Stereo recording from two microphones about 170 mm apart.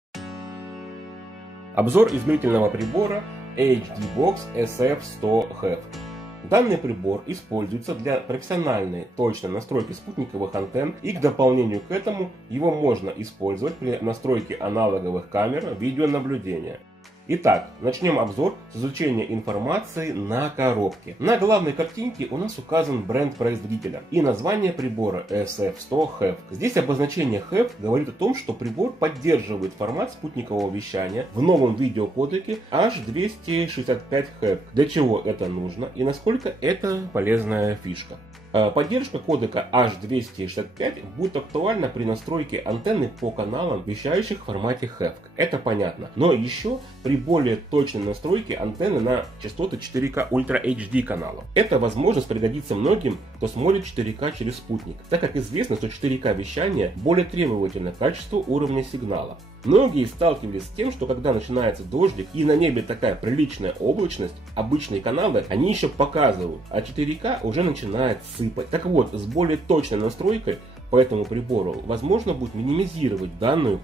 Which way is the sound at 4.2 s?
20° right (ahead or behind).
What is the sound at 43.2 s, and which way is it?
Speech, 40° right (ahead or behind).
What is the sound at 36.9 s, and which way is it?
Speech, 15° right (ahead or behind).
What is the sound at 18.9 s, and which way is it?
Speech, 20° right (ahead or behind).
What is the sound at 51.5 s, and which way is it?
Speech, 40° right (ahead or behind).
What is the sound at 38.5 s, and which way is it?
Speech, 30° right (ahead or behind).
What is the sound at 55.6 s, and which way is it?
Speech, 35° right (ahead or behind).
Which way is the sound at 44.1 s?
30° right (ahead or behind).